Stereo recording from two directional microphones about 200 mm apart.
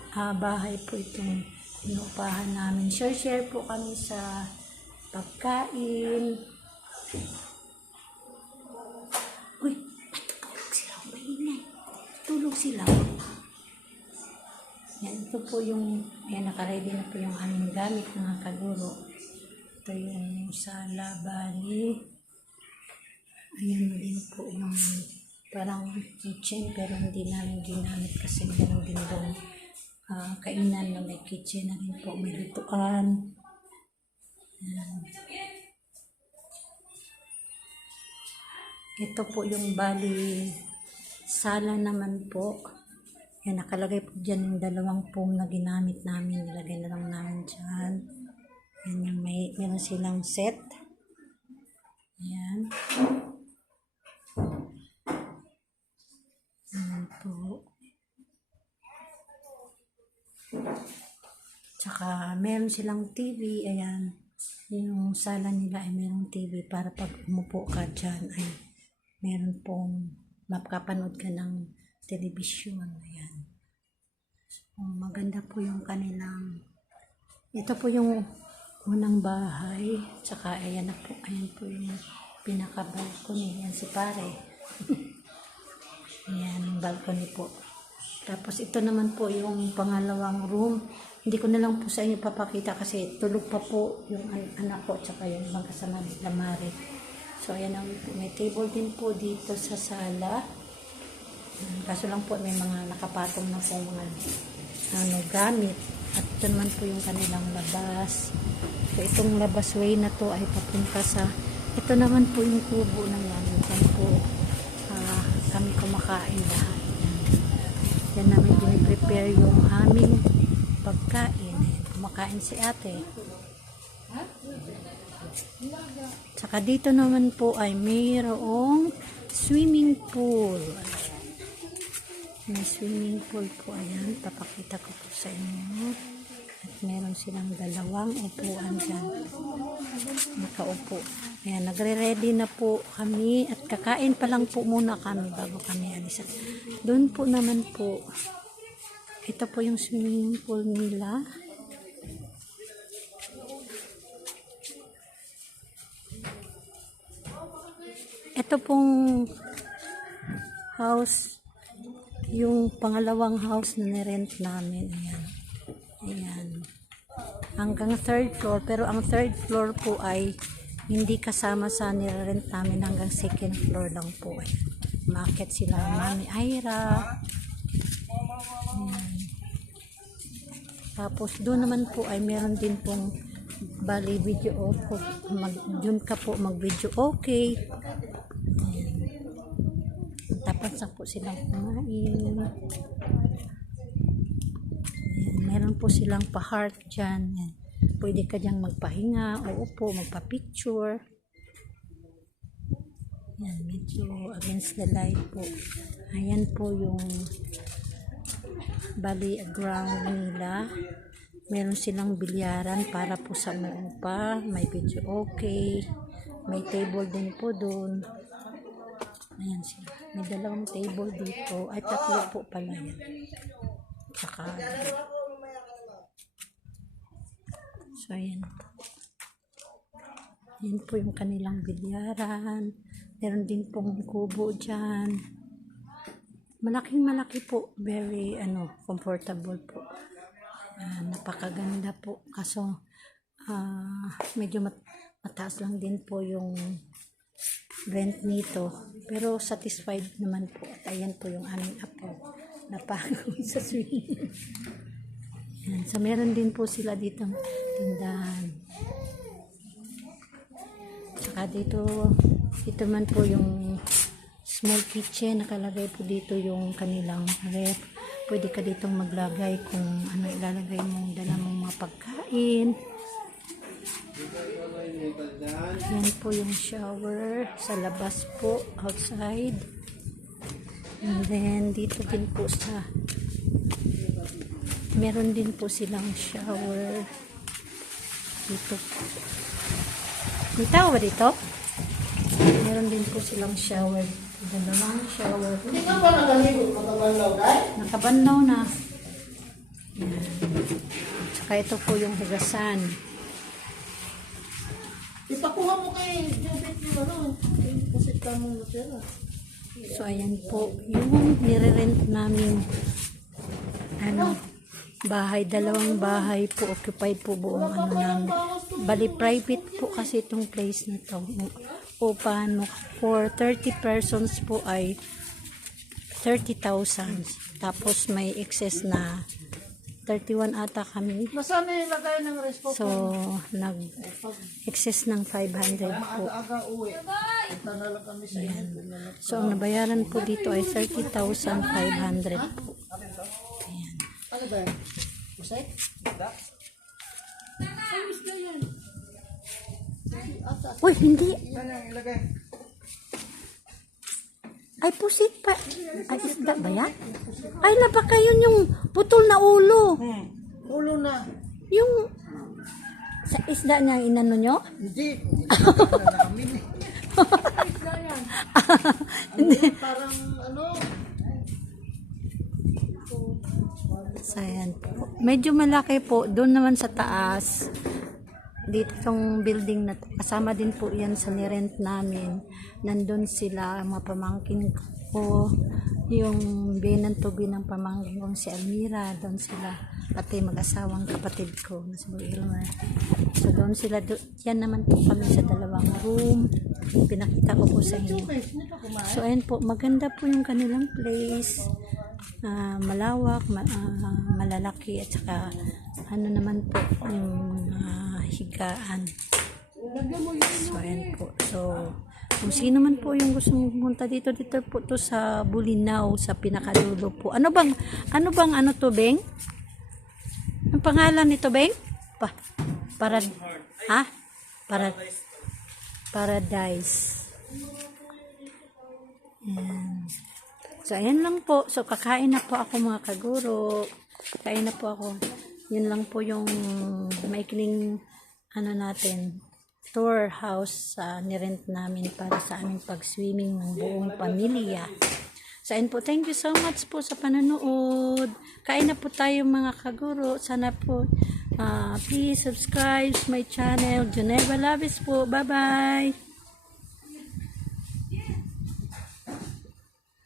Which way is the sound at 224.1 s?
5° left (ahead or behind).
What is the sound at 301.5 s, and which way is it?
Speech, 5° right (ahead or behind).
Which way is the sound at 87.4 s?
20° left (ahead or behind).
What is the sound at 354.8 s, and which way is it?
Speech, 20° left (ahead or behind).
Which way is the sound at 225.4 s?
45° left (ahead or behind).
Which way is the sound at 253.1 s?
15° left (ahead or behind).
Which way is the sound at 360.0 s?
10° left (ahead or behind).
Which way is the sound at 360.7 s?
40° left (ahead or behind).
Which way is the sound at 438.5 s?
Centre (ahead or behind).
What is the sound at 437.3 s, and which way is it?
Speech, 5° left (ahead or behind).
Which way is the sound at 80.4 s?
5° left (ahead or behind).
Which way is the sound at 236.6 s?
5° left (ahead or behind).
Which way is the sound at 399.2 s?
5° right (ahead or behind).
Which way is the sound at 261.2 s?
Centre (ahead or behind).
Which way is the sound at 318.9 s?
5° right (ahead or behind).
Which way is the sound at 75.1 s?
5° right (ahead or behind).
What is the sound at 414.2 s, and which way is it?
A woman's voice, 5° right (ahead or behind).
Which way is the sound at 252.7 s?
10° left (ahead or behind).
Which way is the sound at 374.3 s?
5° right (ahead or behind).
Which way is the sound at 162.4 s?
15° right (ahead or behind).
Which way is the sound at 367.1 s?
20° left (ahead or behind).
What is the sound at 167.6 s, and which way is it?
Speech, centre (ahead or behind).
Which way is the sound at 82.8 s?
5° left (ahead or behind).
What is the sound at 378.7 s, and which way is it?
Speech, centre (ahead or behind).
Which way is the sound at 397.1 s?
5° right (ahead or behind).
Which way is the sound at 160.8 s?
10° right (ahead or behind).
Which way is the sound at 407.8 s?
Centre (ahead or behind).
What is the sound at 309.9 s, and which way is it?
Speech, centre (ahead or behind).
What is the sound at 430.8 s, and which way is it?
A woman's voice, 15° right (ahead or behind).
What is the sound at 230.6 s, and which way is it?
Speech, centre (ahead or behind).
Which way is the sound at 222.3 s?
5° left (ahead or behind).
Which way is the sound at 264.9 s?
Centre (ahead or behind).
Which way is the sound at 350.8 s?
15° left (ahead or behind).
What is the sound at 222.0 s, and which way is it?
Speech, 25° left (ahead or behind).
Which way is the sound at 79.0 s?
5° left (ahead or behind).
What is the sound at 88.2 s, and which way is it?
A woman's voice, 5° left (ahead or behind).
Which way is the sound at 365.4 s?
20° left (ahead or behind).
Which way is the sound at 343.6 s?
50° right (ahead or behind).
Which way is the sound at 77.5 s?
20° right (ahead or behind).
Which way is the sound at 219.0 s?
Centre (ahead or behind).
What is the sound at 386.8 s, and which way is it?
Speech, centre (ahead or behind).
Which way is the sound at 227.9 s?
Centre (ahead or behind).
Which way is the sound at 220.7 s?
Centre (ahead or behind).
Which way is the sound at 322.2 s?
5° left (ahead or behind).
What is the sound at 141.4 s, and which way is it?
Speech, centre (ahead or behind).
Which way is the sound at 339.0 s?
Centre (ahead or behind).